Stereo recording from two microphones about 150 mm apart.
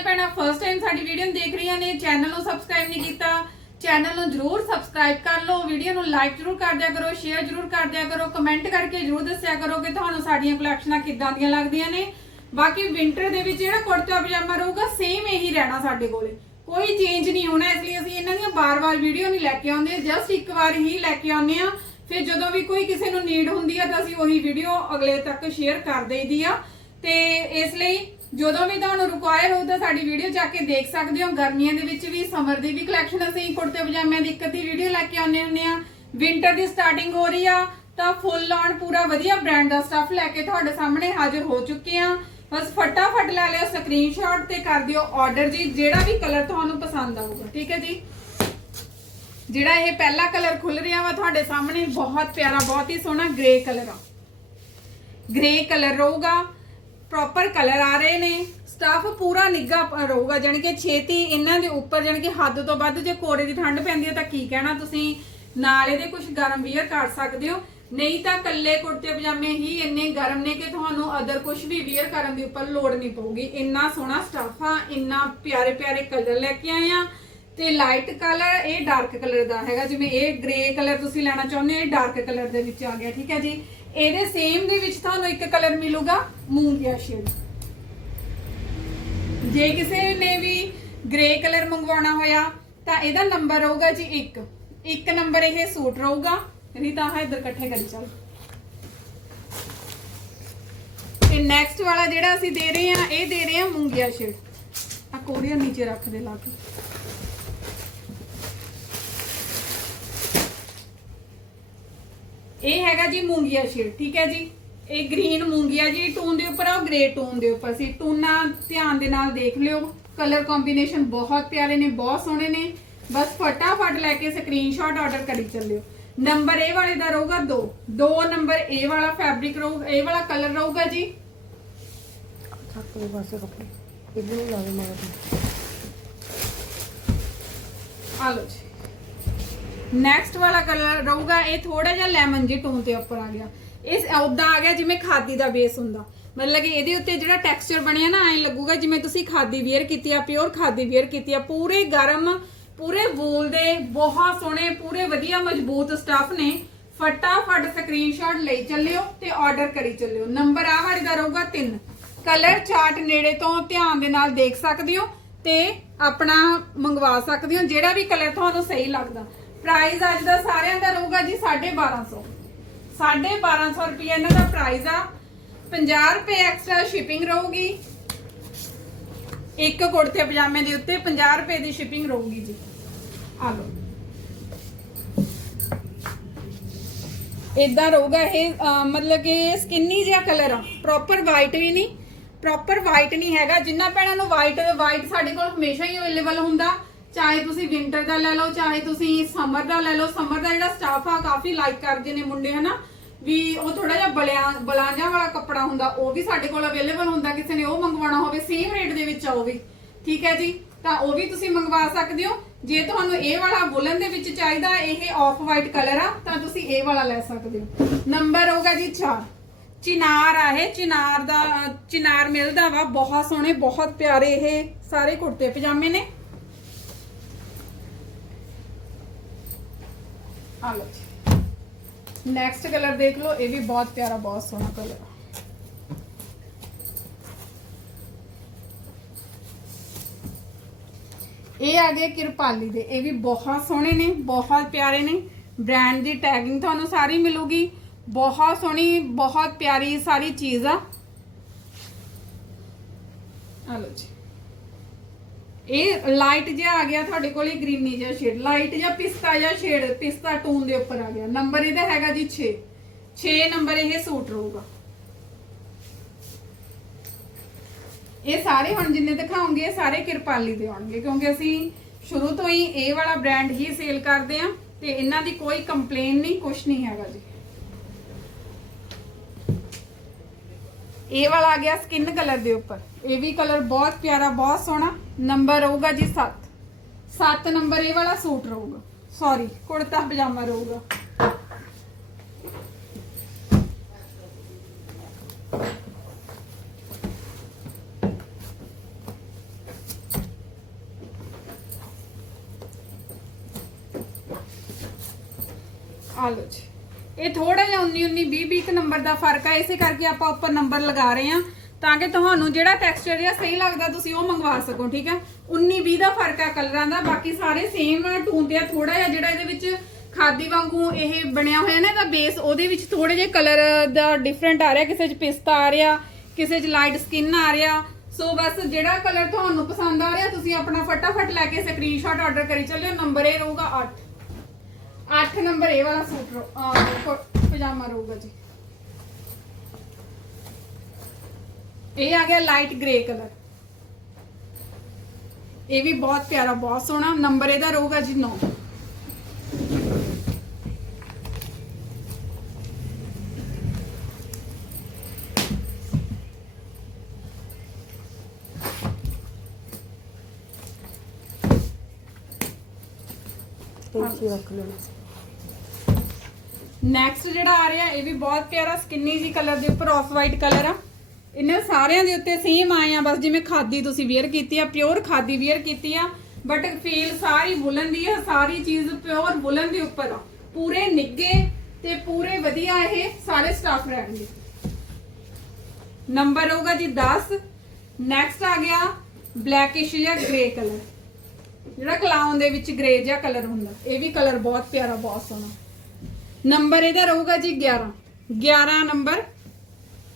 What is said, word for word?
ਭੈਣਾਂ first time ਸਾਡੀ video ਨੂੰ ਦੇਖ ਰਹੀਆਂ ਨੇ, ਚੈਨਲ ਨੂੰ ਸਬਸਕ੍ਰਾਈਬ ਨਹੀਂ ਕੀਤਾ, ਚੈਨਲ ਨੂੰ ਜਰੂਰ ਸਬਸਕ੍ਰਾਈਬ ਕਰ ਲਓ, ਵੀਡੀਓ ਨੂੰ ਲਾਈਕ ਜਰੂਰ ਕਰ ਦਿਆ ਕਰੋ, ਸ਼ੇਅਰ ਜਰੂਰ ਕਰ ਦਿਆ ਕਰੋ, ਕਮੈਂਟ ਕਰਕੇ ਜਰੂਰ ਦੱਸਿਆ ਕਰੋ ਕਿ ਤੁਹਾਨੂੰ ਸਾਡੀਆਂ ਕਲੈਕਸ਼ਨਾਂ ਕਿੱਦਾਂ ਦੀਆਂ ਲੱਗਦੀਆਂ ਨੇ। ਬਾਕੀ ਵਿੰਟਰ ਦੇ ਵਿੱਚ ਜਿਹੜਾ ਕੁੜਤਾ ਪਜਾਮਾ ਰਹੂਗਾ ਸੇਮ ਇਹੀ ਰਹਿਣਾ ਸਾਡੇ ਕੋਲੇ, ਕੋਈ ਚੇਂਜ ਨਹੀਂ ਹੋਣਾ। ਇਸ ਲਈ ਅਸੀਂ ਇਹਨਾਂ ਦੀਆਂ ਬਾਰ-ਬਾਰ ਵੀਡੀਓ ਨਹੀਂ ਲੈ ਕੇ ਆਉਂਦੇ, ਜਸਟ ਇੱਕ ਵਾਰ ਹੀ ਲੈ ਕੇ ਆਉਂਦੇ ਆ। ਫਿਰ ਜਦੋਂ ਵੀ ਕੋਈ ਕਿਸੇ ਨੂੰ ਨੀਡ ਹੁੰਦੀ ਆ ਤਾਂ ਅਸੀਂ ਉਹੀ ਵੀਡੀਓ ਅਗਲੇ ਤੱਕ ਸ਼ੇਅਰ ਕਰ ਦੇਈਦੀ ਆ। ਤੇ ਇਸ ਲਈ ਜਦੋਂ ਵੀ ਤੁਹਾਨੂੰ ਰਿਕੁਆਇਰ ਹੋ ਤਾਂ ਸਾਡੀ ਵੀਡੀਓ ਜਾ ਕੇ ਦੇਖ ਸਕਦੇ ਹੋ। ਗਰਮੀਆਂ ਦੇ ਵਿੱਚ ਵੀ, ਸਮਰ ਦੀ ਵੀ ਕਲੈਕਸ਼ਨ ਅਸੀਂ ਕੁੜਤੇ ਪਜਾਮਿਆਂ ਦੀ ਇੱਕ ਅੱਧੀ ਵੀਡੀਓ ਲੈ ਕੇ ਆਉਂਦੇ ਹੁੰਦੇ ਆ। ਵਿੰਟਰ ਦੀ ਸਟਾਰਟਿੰਗ ਹੋ ਰਹੀ ਆ ਤਾਂ ਫੁੱਲ ਔਨ ਪੂਰਾ ਵਧੀਆ ਬ੍ਰਾਂਡ ਦਾ ਸਟੱਫ ਲੈ ਕੇ ਤੁਹਾਡੇ ਸਾਹਮਣੇ ਹਾਜ਼ਰ ਹੋ ਚੁੱਕੇ ਆ। ਬਸ ਫਟਾਫਟ ਲੈ ਲਿਓ ਸਕਰੀਨਸ਼ਾਟ ਤੇ ਕਰ ਦਿਓ ਆਰਡਰ ਜੀ, ਜਿਹੜਾ ਵੀ ਕਲਰ ਤੁਹਾਨੂੰ ਪਸੰਦ ਆਊਗਾ। ਠੀਕ ਹੈ ਜੀ, ਜਿਹੜਾ ਇਹ ਪਹਿਲਾ ਕਲਰ ਖੁੱਲ ਰਿਹਾ ਵਾ ਤੁਹਾਡੇ ਸਾਹਮਣੇ, ਬਹੁਤ ਪਿਆਰਾ, ਬਹੁਤ ਹੀ ਸੋਹਣਾ ਗ੍ਰੇ ਕਲਰ ਆ। ਗ੍ਰੇ ਕਲਰ ਰਹੂਗਾ, ਪ੍ਰੋਪਰ ਕਲਰ ਆ ਰਹੇ ਨੇ, ਸਟੱਫ ਪੂਰਾ ਨਿੱਘਾ ਰਹੂਗਾ, ਜਾਨੀ ਕਿ ਛੇਤੀ ਇਹਨਾਂ ਦੇ ਉੱਪਰ ਜਾਨੀ ਕਿ ਹੱਦ ਤੋਂ ਵੱਧ ਜੇ ਕੋਰੇ ਦੀ ਠੰਡ ਪੈਂਦੀ ਹੈ ਤਾਂ ਕੀ ਕਹਿਣਾ, ਤੁਸੀਂ ਨਾਲ ਇਹਦੇ ਕੁਝ ਗਰਮ ਵੀਅਰ ਕਰ ਸਕਦੇ ਹੋ। ਨਹੀਂ ਤਾਂ ਕੱਲੇ ਕੁੜਤੇ ਪਜਾਮੇ ਹੀ ਇੰਨੇ ਗਰਮ ਨੇ ਕਿ ਤੁਹਾਨੂੰ ਅਦਰ ਕੁਝ ਵੀ ਵੀਅਰ ਕਰਨ ਦੀ ਉੱਪਰ ਲੋੜ ਨਹੀਂ ਪਊਗੀ। ਇੰਨਾ ਸੋਹਣਾ ਸਟੱਫ ਆ, ਇੰਨਾ ਪਿਆਰੇ ਪਿਆਰੇ ਕਲਰ ਲੈ ਕੇ ਆਏ ਆ। ਤੇ ਲਾਈਟ ਕਲਰ ਇਹ ਡਾਰਕ ਕਲਰ ਦਾ ਹੈਗਾ, ਜਿਵੇਂ ਇਹ ਗ੍ਰੇ ਕਲਰ ਤੁਸੀਂ ਲੈਣਾ ਚਾਹੁੰਦੇ ਹੋ ਇਹ ਡਾਰਕ ਕਲਰ ਦੇ ਵਿੱਚ ਆ ਗਿਆ। ਠੀਕ ਹੈ ਜੀ, ਇਹਦੇ ਸੇਮ ਦੇ ਵਿੱਚ ਤੁਹਾਨੂੰ ਇੱਕ ਕਲਰ ਮਿਲੂਗਾ ਮੂੰਗੀਆ ਸ਼ੇਡ। ਜੇ ਕਿਸੇ ਨੇ ਵੀ ਗ੍ਰੇ ਕਲਰ ਮੰਗਵਾਉਣਾ ਹੋਇਆ ਤਾਂ ਇਹਦਾ ਨੰਬਰ ਰਹੂਗਾ ਜੀ ਇੱਕ ਇੱਕ ਨੰਬਰ ਇਹ ਸੂਟ ਰਹੂਗਾ। ਨਹੀਂ ਤਾਂ ਹਾਂ ਇੱਧਰ ਇਕੱਠੇ ਕਰੀ ਚੱਲ। ਤੇ ਨੈਕਸਟ ਵਾਲਾ ਜਿਹੜਾ ਅਸੀਂ ਦੇ ਰਹੇ ਆ ਇਹ ਦੇ ਰਹੇ ਆ ਮੂੰਗੀਆ ਸ਼ੇਡ। ਆ ਕੋਰੀਅਰ ਨੀਚੇ ਰੱਖ ਦੇ ਲਾ ਕੇ। ਇਹ ਹੈਗਾ ਜੀ ਮੂੰਗੀਆ ਸ਼ੇਡ। ਠੀਕ ਹੈ ਜੀ, ਇਹ ਗ੍ਰੀਨ ਮੂੰਗੀਆ ਜੀ ਟੂਨ ਦੇ ਉੱਪਰ ਆ, ਗ੍ਰੇ ਟੂਨ ਦੇ ਉੱਪਰ ਸੀ। ਟੂਨਾ ਧਿਆਨ ਦੇ ਨਾਲ ਦੇਖ ਲਿਓ, ਕਲਰ ਕੰਬੀਨੇਸ਼ਨ ਬਹੁਤ ਪਿਆਰੇ ਨੇ, ਬਹੁਤ ਸੋਹਣੇ ਨੇ। ਬਸ ਫਟਾਫਟ ਲੈ ਕੇ ਸਕਰੀਨਸ਼ਾਟ ਆਰਡਰ ਕਰੀ ਚੱਲਿਓ। ਨੰਬਰ ਇਹ ਵਾਲੇ ਦਾ ਰਹੂਗਾ ਦੋ ਦੋ ਨੰਬਰ ਇਹ ਵਾਲਾ ਫੈਬਰਿਕ ਰਹੂਗਾ, ਇਹ ਵਾਲਾ ਕਲਰ ਰਹੂਗਾ ਜੀ। ਆ ਲਓ ਜੀ, ਨੈਕਸਟ ਵਾਲਾ ਕਲਰ ਰਹੂਗਾ ਇਹ ਥੋੜਾ ਜਿਹਾ ਲੈਮਨ ਜੀ ਟੋਨ ਤੇ ਉੱਪਰ ਆ ਗਿਆ। ਇਸ ਉਦਾਂ ਆ ਗਿਆ ਜਿਵੇਂ ਖਾਦੀ ਦਾ ਬੇਸ ਹੁੰਦਾ, ਮਤਲਬ ਕਿ ਇਹਦੇ ਉੱਤੇ ਜਿਹੜਾ ਟੈਕਸਚਰ ਬਣਿਆ ਨਾ ਐਂ ਲੱਗੂਗਾ ਜਿਵੇਂ ਤੁਸੀਂ ਖਾਦੀ ਵੇਅਰ ਕੀਤੀ ਆ, ਪਿਓਰ ਖਾਦੀ ਵੇਅਰ ਕੀਤੀ ਆ। ਪੂਰੇ ਗਰਮ, ਪੂਰੇ ਵੂਲ ਦੇ, ਬਹੁਤ ਸੋਹਣੇ, ਪੂਰੇ ਵਧੀਆ ਮਜ਼ਬੂਤ ਸਟੱਫ ਨੇ। ਫਟਾਫਟ ਸਕਰੀਨਸ਼ਾਟ ਲਈ ਚੱਲਿਓ ਤੇ ਆਰਡਰ ਕਰੀ ਚੱਲਿਓ। ਨੰਬਰ ਆ ਵਾਲੇ ਦਾ ਰਹੂਗਾ ਤਿੰਨ। ਕਲਰ ਚਾਰਟ ਨੇੜੇ ਤੋਂ ਧਿਆਨ ਦੇ ਨਾਲ ਦੇਖ ਸਕਦੇ ਹੋ ਤੇ ਆਪਣਾ ਮੰਗਵਾ ਸਕਦੇ ਹੋ, ਜਿਹੜਾ ਵੀ ਕਲਰ ਤੁਹਾਨੂੰ ਸਹੀ ਲੱਗਦਾ। ਪ੍ਰਾਈਸ ਅੱਜ ਦਾ ਸਾਰਿਆਂ ਦਾ ਰਹੂਗਾ ਜੀ ਸਾਢੇ ਬਾਰਾਂ ਸੌ ਸਾਢੇ ਬਾਰਾਂ ਸੌ ਰੁਪਏ ਇਹਨਾਂ ਦਾ ਪ੍ਰਾਈਸ ਆ। ਪੰਜਾਹ ਰੁਪਏ ਐਕਸਟਰਾ ਸ਼ਿਪਿੰਗ ਰਹੂਗੀ। ਇੱਕ ਕੁੜਤੇ ਪਜਾਮੇ ਦੇ ਉੱਤੇ ਪੰਜਾਹ ਰੁਪਏ ਦੀ ਸ਼ਿਪਿੰਗ ਰਹੂਗੀ ਜੀ। ਆ ਲਓ, ਇਦਾਂ ਰਹੂਗਾ ਇਹ, ਮਤਲਬ ਕਿ ਸਕਿਨੀ ਜਿਹਾ ਕਲਰ ਆ, ਪ੍ਰੋਪਰ ਵਾਈਟ ਵੀ ਨਹੀਂ, ਪ੍ਰੋਪਰ ਵਾਈਟ ਨਹੀਂ ਹੈਗਾ। ਜਿੰਨਾ ਭੈਣਾਂ ਨੂੰ ਵਾਈਟ ਵਾਈਟ ਸਾਡੇ ਕੋਲ ਹਮੇਸ਼ਾ ਹੀ ਅਵੇਲੇਬਲ ਹੁੰਦਾ, ਚਾਹੇ ਤੁਸੀਂ ਵਿੰਟਰ ਦਾ ਲੈ ਲਓ, ਚਾਹੇ ਤੁਸੀਂ ਸਮਰ ਦਾ ਲੈ ਲਓ। ਸਮਰ ਦਾ ਜਿਹੜਾ ਸਟਾਫ ਆ ਕਾਫੀ ਲਾਈਕ ਕਰਦੇ ਨੇ ਮੁੰਡੇ, ਹਨਾ ਵੀ ਉਹ ਥੋੜਾ ਜਿਹਾ ਬਲਿਆਂ ਬਲਾਂਜਾਂ ਵਾਲਾ ਕੱਪੜਾ ਹੁੰਦਾ, ਉਹ ਵੀ ਸਾਡੇ ਕੋਲ ਅਵੇਲੇਬਲ ਹੁੰਦਾ। ਕਿਸੇ ਨੇ ਉਹ ਮੰਗਵਾਉਣਾ ਹੋਵੇ ਸੇਮ ਰੇਟ ਦੇ ਵਿੱਚ ਆ ਉਹ ਵੀ ठीक है जी, ਤਾਂ ਉਹ ਵੀ ਤੁਸੀਂ ਮੰਗਵਾ ਸਕਦੇ ਹੋ। ਜੇ ਤੁਹਾਨੂੰ ਇਹ ਵਾਲਾ ਵੁਲਨ ਦੇ ਵਿੱਚ ਚਾਹੀਦਾ, ਇਹ ਆਫ ਵਾਈਟ ਕਲਰ ਆ, ਤਾਂ ਤੁਸੀਂ ਇਹ ਵਾਲਾ ਲੈ ਸਕਦੇ ਹੋ। ਨੰਬਰ ਹੋਗਾ ਜੀ ਚਾਰ। चिनार आ है, चिनार दा चिनार मिलता वा, बहुत सोहने बहुत प्यारे ये सारे कुर्ते पजामे ने। आ लो नैक्सट कलर देख लो, ये भी बहुत प्यारा बहुत सोहना कलर। ये आ गए किरपाली दे, ये भी बहुत सोहने ने, बहुत प्यारे ने। ब्रांड की टैगिंग थानू सारी मिलूगी, बहुत सोहनी बहुत प्यारी सारी चीज़ आ। लो जी, ये लाइट जिहा आ गया थोड़े कोल, ग्रीनी जिहा शेड, लाइट जिहा पिस्ता जिहा शेड, पिस्ता टून दे उपर आ गया। नंबर इहदा हैगा जी छे, छे नंबर ये सूट रहूगा। ये सारे हुण जिन्ने दिखाऊंगे सारे किरपाली दे आउणगे, क्योंकि असीं शुरू तो ही ये वाला ब्रांड ही सेल करते हैं, ते इन्हां दी कोई कंप्लेन नहीं, कुछ नहीं हैगा जी। ये वाला आ गया स्किन कलर दे ऊपर, ये भी कलर बहुत प्यारा बहुत सोहना। नंबर रहूगा जी सत्त, सत्त नंबर ये वाला सूट रहूगा, सॉरी कुर्ता पजामा रहूगा। आ लो जी, ये थोड़ा जिहा उन्नी उन्नी बीह बीह नंबर का फर्क है, इसे करके आप उपर नंबर लगा रहे हैं ताकि तुहानू जिहड़ा टैक्सचर जिहा सही लगता तुसीं ओह मंगवा सको। ठीक है, उन्नी बीह का फर्क है कलरां दा, बाकी सारे सेम टून ते। थोड़ा जिहा जिहड़ा इहदे विच खादी वांगू ये बनया होया ना इहदा बेस, उहदे विच थोड़े जिहे कलर दा डिफरेंट आ रहा, किसी च पिस्ता आ रहा, किसी च लाइट स्किन आ रहा। सो बस जिहड़ा कलर तुहानू पसंद आ रहा तुसीं अपना फटाफट लैके स्क्रीनशॉट ऑर्डर करी चलियो। नंबर ये रहूगा अठ, अठ नंबर ये वाला सूट पजामा रहूगा जी। ये आ गया लाइट ग्रे कलर, ये भी बहुत प्यारा बहुत सोहना। नंबर इहदा रहूगा जी नौ। नैक्सट जिहड़ा आ रहा है ये भी बहुत प्यारा स्किनी जी कलर के उपर ऑफ वाइट कलर आ। इन्हें सारियां दे उत्ते सेम आए हैं, बस जिवें खादी तुसीं वेयर कीती आ, प्योर खादी वेयर कीती आ, बट फील सारी वुलन दी है, सारी चीज़ प्योर वुलन दे उपर आ। पूरे निगे ते पूरे वधिया ये सारे स्टाफ रहणगे। नंबर होगा जी दस। नैक्सट आ गया ब्लैकिश या ग्रे कलर, जिहड़ा क्लाउन दे विच ग्रे जिहा कलर हुंदा, ये भी कलर बहुत प्यारा बहुत सोहना। नंबर इहदा रहूगा जी ग्यारह, ग्यारह नंबर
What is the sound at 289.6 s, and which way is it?
A woman's voice, 10° left (ahead or behind).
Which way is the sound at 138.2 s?
Centre (ahead or behind).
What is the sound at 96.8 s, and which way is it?
A woman's voice, 5° left (ahead or behind).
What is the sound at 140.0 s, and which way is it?
A woman's voice, 15° left (ahead or behind).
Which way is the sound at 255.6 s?
5° left (ahead or behind).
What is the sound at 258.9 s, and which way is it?
A woman's voice, 15° left (ahead or behind).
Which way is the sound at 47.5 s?
5° left (ahead or behind).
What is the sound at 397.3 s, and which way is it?
A woman's voice, 30° left (ahead or behind).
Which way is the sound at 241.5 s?
20° left (ahead or behind).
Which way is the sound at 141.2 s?
15° left (ahead or behind).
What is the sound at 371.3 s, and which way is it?
A woman's voice, 90° left.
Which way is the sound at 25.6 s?
5° left (ahead or behind).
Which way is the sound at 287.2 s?
35° left (ahead or behind).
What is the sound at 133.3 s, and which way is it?
Speech, 15° right (ahead or behind).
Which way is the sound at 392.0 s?
Centre (ahead or behind).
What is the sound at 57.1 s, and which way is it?
A woman's voice, 15° left (ahead or behind).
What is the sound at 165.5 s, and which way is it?
A woman's voice, 25° left (ahead or behind).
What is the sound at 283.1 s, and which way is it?
A woman's voice, 35° left (ahead or behind).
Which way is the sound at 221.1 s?
35° left (ahead or behind).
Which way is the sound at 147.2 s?
30° left (ahead or behind).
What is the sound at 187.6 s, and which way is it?
Speech, 55° left (ahead or behind).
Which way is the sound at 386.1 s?
5° right (ahead or behind).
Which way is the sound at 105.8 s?
5° right (ahead or behind).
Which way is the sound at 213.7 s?
Centre (ahead or behind).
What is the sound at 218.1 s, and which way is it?
A woman's voice, 10° left (ahead or behind).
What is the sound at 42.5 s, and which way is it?
A woman's voice, centre (ahead or behind).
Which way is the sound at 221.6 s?
90° left.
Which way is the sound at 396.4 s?
55° left (ahead or behind).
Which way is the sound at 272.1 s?
Centre (ahead or behind).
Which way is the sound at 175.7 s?
Centre (ahead or behind).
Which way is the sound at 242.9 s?
20° left (ahead or behind).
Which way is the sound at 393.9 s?
25° left (ahead or behind).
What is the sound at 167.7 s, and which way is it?
A woman's voice, 5° left (ahead or behind).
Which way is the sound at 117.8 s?
15° left (ahead or behind).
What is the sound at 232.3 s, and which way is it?
A woman's voice, 15° left (ahead or behind).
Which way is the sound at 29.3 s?
Centre (ahead or behind).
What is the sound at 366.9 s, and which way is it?
Speech, 30° left (ahead or behind).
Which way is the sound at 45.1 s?
5° left (ahead or behind).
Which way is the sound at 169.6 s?
10° right (ahead or behind).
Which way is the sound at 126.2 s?
10° left (ahead or behind).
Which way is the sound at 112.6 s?
10° left (ahead or behind).